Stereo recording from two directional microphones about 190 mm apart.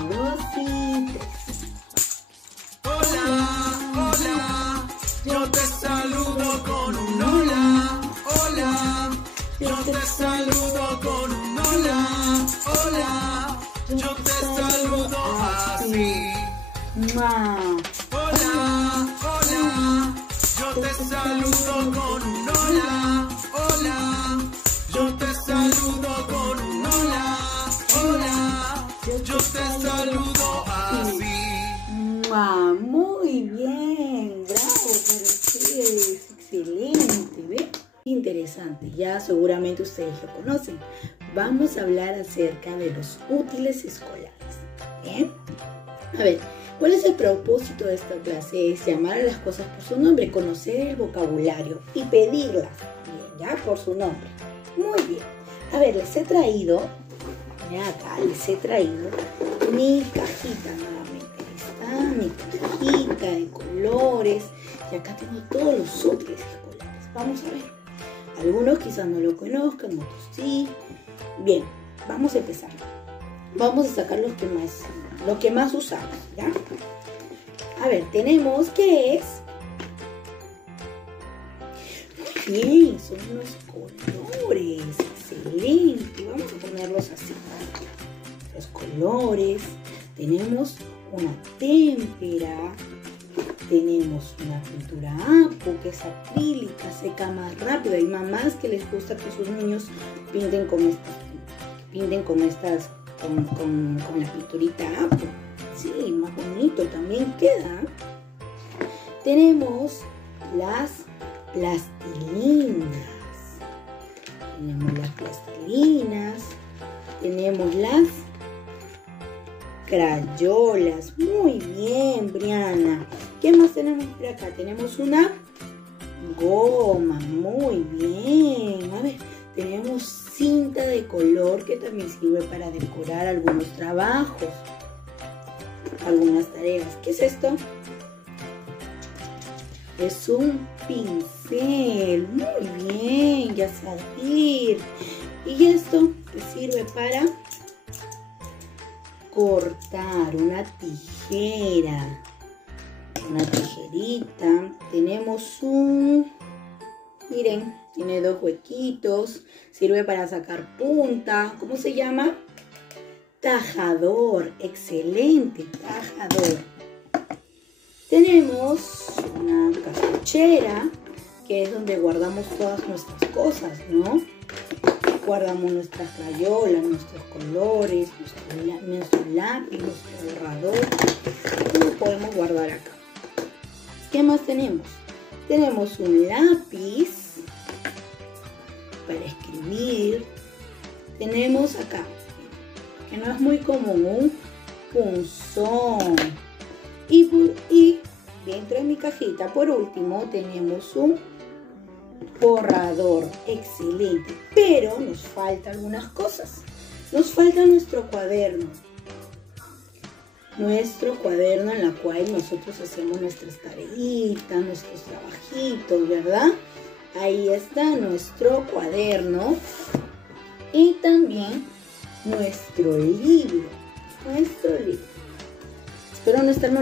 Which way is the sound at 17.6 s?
Centre (ahead or behind).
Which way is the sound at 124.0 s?
Centre (ahead or behind).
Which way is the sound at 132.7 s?
Centre (ahead or behind).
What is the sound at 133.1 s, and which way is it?
Music, 20° right (ahead or behind).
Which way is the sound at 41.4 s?
20° right (ahead or behind).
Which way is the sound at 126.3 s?
Centre (ahead or behind).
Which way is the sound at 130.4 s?
20° right (ahead or behind).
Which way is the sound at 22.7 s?
Centre (ahead or behind).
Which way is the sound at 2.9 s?
Centre (ahead or behind).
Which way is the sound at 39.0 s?
20° right (ahead or behind).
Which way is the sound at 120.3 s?
15° right (ahead or behind).